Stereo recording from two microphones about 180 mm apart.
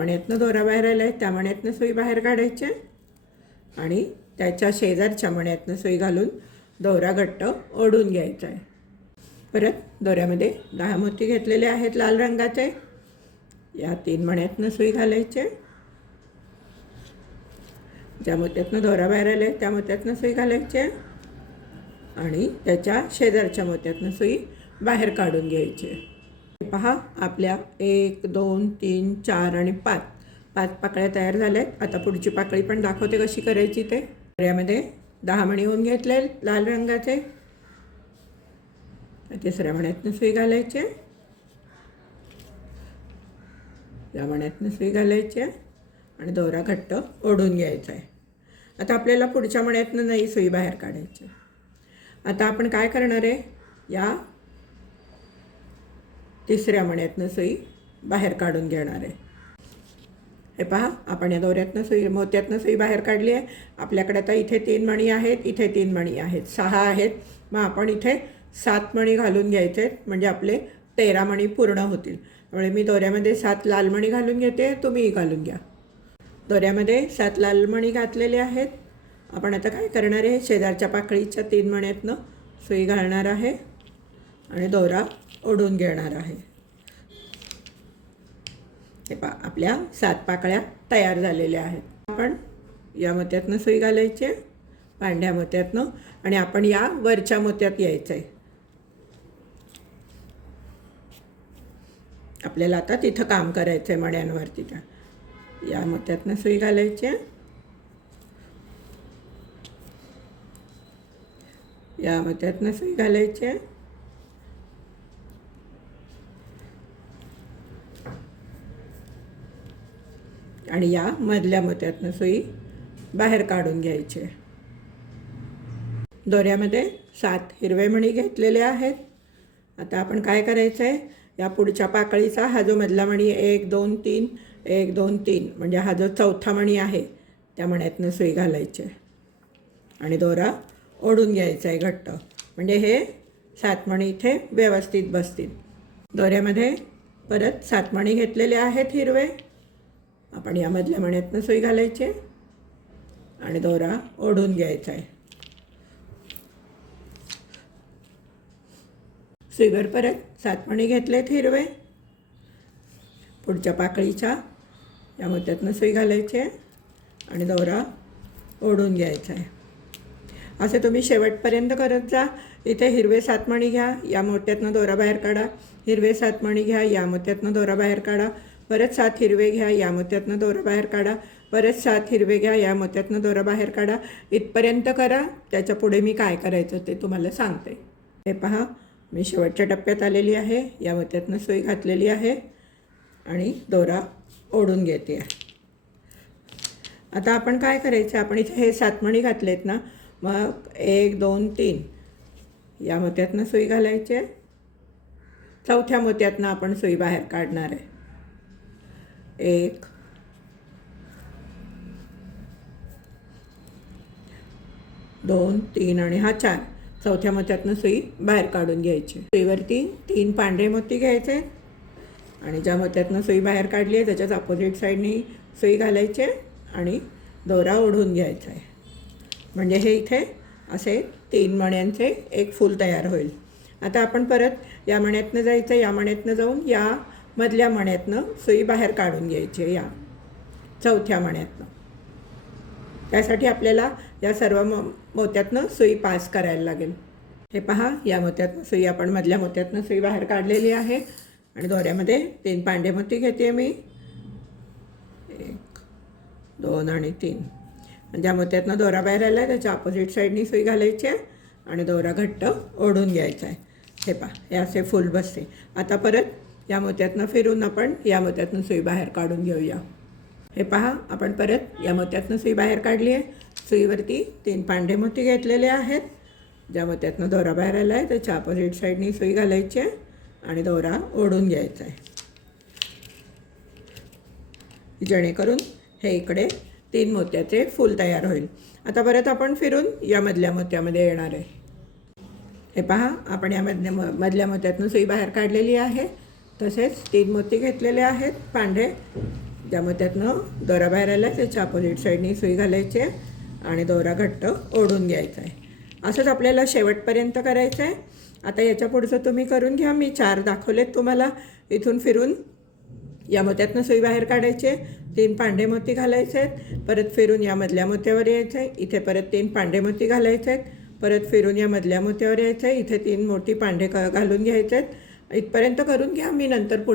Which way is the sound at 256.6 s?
55° left (ahead or behind).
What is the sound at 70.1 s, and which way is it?
Speech, 50° right (ahead or behind).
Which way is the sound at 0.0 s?
50° left (ahead or behind).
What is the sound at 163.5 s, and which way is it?
A woman's voice, 50° left (ahead or behind).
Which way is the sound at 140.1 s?
50° right (ahead or behind).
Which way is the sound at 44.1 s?
55° left (ahead or behind).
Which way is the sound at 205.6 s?
45° left (ahead or behind).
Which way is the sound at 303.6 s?
55° left (ahead or behind).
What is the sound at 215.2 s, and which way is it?
Speech, 50° left (ahead or behind).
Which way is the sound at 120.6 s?
50° right (ahead or behind).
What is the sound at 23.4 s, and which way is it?
Speech, 50° left (ahead or behind).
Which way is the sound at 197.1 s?
55° left (ahead or behind).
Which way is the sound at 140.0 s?
55° right (ahead or behind).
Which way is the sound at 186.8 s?
45° left (ahead or behind).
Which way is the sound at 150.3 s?
50° right (ahead or behind).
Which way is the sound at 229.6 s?
55° left (ahead or behind).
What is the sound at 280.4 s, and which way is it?
Speech, 50° left (ahead or behind).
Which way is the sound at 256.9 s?
55° left (ahead or behind).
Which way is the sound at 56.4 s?
50° left (ahead or behind).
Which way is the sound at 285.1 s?
55° left (ahead or behind).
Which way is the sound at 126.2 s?
50° right (ahead or behind).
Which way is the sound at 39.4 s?
55° left (ahead or behind).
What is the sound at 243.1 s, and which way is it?
Speech, 50° left (ahead or behind).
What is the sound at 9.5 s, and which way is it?
Speech, 50° left (ahead or behind).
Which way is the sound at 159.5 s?
45° left (ahead or behind).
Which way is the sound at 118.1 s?
60° right (ahead or behind).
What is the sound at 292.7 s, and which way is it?
A woman's voice, 55° left (ahead or behind).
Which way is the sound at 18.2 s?
50° left (ahead or behind).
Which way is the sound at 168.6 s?
50° left (ahead or behind).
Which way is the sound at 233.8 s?
50° left (ahead or behind).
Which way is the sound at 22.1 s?
55° left (ahead or behind).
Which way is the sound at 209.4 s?
45° left (ahead or behind).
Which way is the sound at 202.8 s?
50° left (ahead or behind).